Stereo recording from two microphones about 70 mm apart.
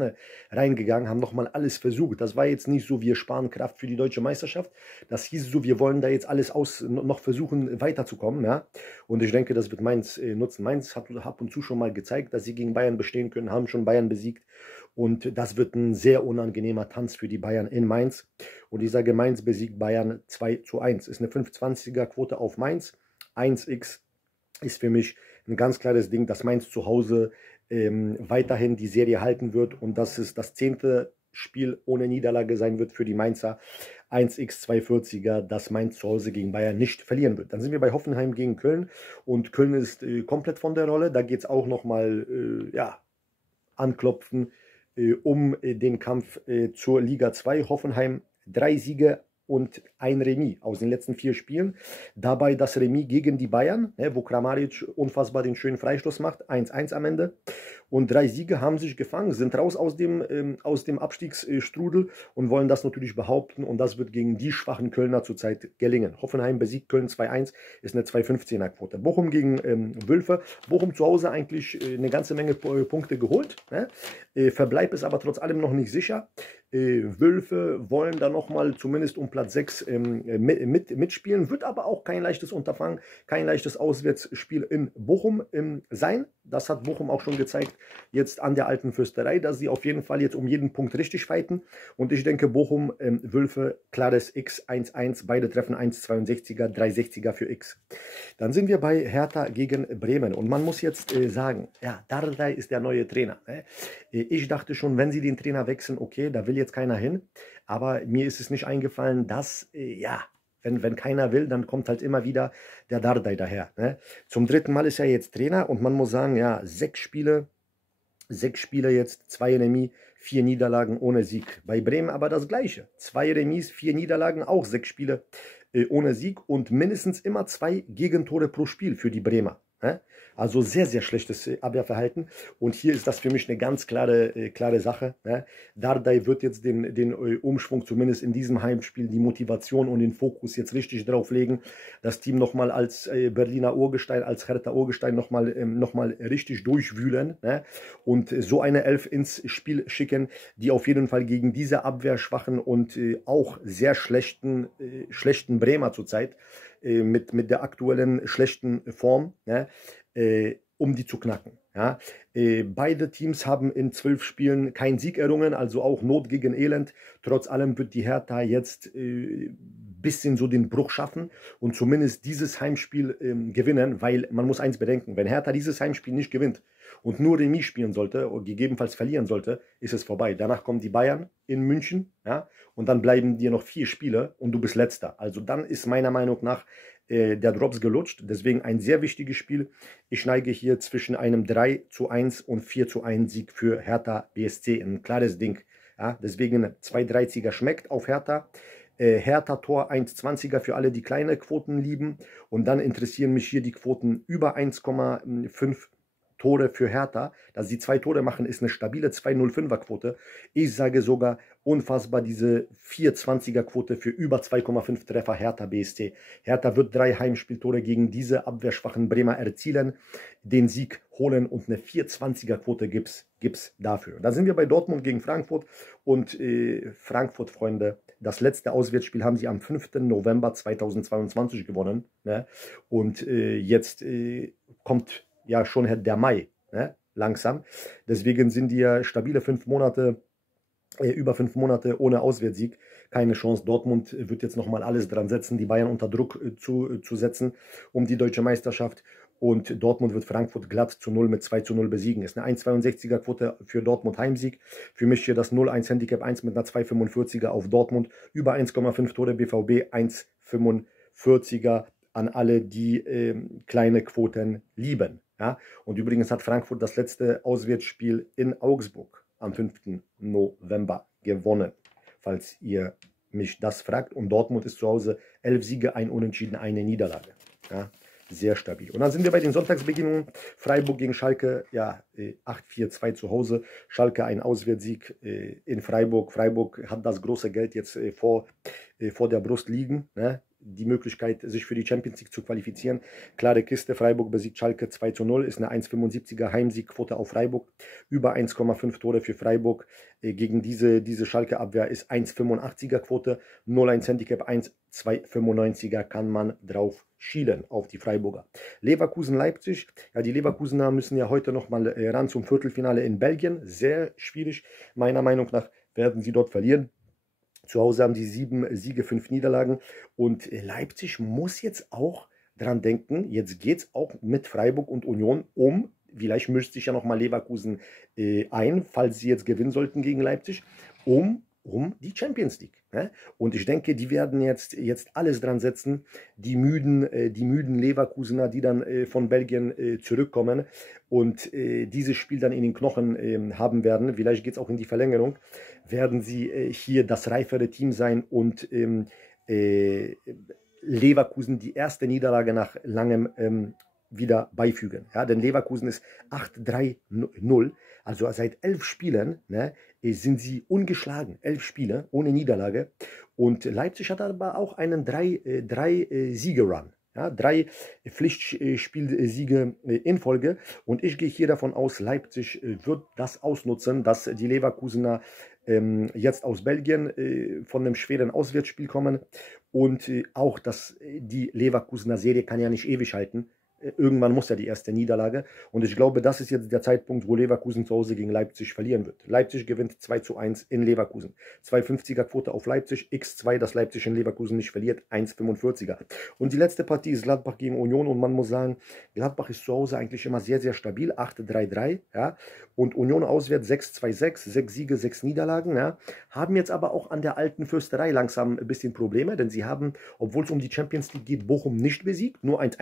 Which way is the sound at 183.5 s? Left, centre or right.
Left.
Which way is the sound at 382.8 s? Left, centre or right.
Left.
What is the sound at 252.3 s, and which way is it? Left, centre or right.
Speech, left.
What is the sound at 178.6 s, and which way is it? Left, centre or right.
Speech, left.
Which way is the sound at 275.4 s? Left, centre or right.
Left.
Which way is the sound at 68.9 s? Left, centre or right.
Left.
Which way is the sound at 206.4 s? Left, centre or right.
Left.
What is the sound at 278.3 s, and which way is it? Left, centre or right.
Speech, left.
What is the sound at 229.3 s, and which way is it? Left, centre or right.
Speech, left.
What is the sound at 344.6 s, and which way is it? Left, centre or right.
Speech, left.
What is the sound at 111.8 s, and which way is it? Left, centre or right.
Speech, left.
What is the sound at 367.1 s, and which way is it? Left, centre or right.
Speech, left.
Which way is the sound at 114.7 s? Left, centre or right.
Centre.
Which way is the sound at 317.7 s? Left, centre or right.
Left.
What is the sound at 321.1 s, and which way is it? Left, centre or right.
Speech, left.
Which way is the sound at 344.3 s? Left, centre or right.
Left.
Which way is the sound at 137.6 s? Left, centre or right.
Left.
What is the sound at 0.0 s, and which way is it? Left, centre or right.
Speech, centre.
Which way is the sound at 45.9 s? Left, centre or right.
Left.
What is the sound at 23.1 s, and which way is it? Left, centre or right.
Speech, left.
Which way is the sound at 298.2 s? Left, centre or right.
Left.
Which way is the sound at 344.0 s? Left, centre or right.
Left.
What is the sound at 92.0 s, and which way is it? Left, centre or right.
Speech, left.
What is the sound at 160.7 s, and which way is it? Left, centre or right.
Speech, left.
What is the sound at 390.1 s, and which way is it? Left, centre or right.
Speech, left.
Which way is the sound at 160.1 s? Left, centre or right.
Left.